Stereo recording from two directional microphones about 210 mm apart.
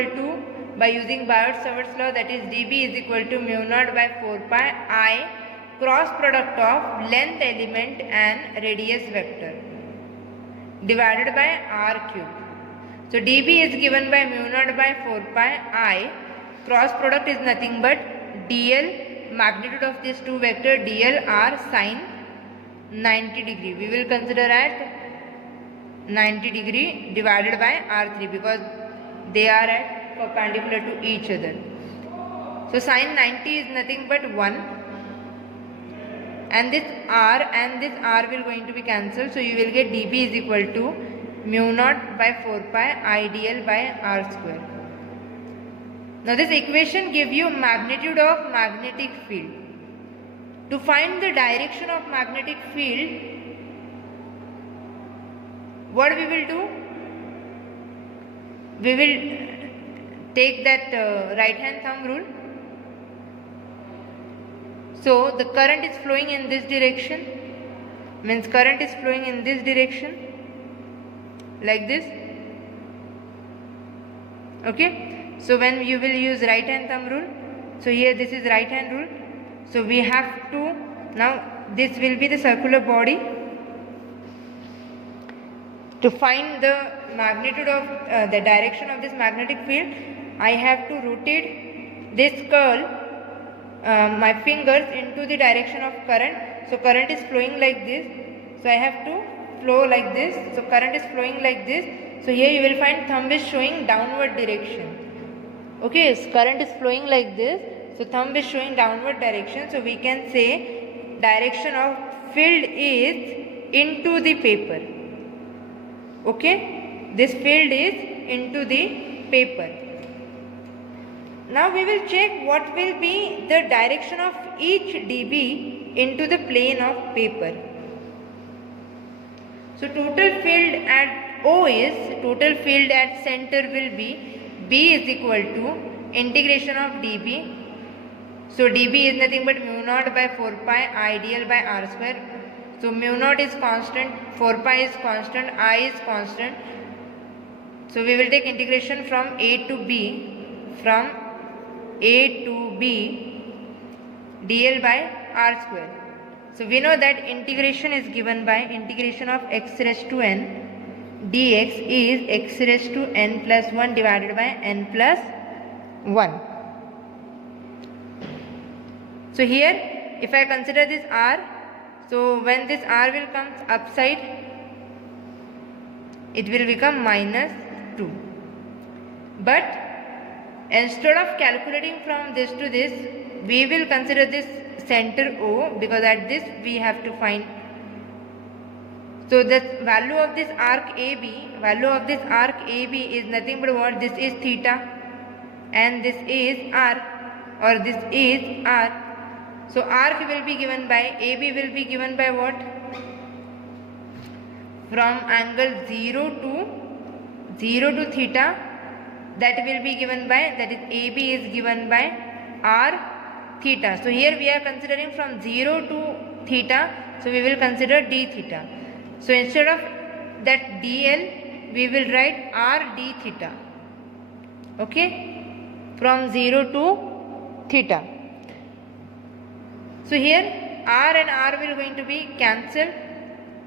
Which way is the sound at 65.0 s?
45° right (ahead or behind).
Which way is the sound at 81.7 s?
45° right (ahead or behind).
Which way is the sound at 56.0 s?
45° right (ahead or behind).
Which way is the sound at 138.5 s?
45° right (ahead or behind).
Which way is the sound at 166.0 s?
20° right (ahead or behind).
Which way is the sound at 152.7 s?
45° right (ahead or behind).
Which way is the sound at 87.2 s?
45° right (ahead or behind).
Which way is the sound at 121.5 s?
40° right (ahead or behind).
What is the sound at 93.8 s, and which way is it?
A woman's voice, 40° right (ahead or behind).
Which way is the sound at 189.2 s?
45° right (ahead or behind).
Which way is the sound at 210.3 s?
45° right (ahead or behind).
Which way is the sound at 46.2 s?
40° right (ahead or behind).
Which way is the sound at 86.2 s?
35° right (ahead or behind).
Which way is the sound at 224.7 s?
45° right (ahead or behind).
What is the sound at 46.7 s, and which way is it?
A woman's voice, 40° right (ahead or behind).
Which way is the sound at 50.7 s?
40° right (ahead or behind).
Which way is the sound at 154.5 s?
45° right (ahead or behind).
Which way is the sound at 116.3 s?
45° right (ahead or behind).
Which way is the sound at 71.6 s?
50° right (ahead or behind).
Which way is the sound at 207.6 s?
45° right (ahead or behind).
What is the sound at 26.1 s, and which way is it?
A woman's voice, 45° right (ahead or behind).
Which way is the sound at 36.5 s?
45° right (ahead or behind).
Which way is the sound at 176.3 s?
45° right (ahead or behind).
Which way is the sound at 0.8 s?
45° right (ahead or behind).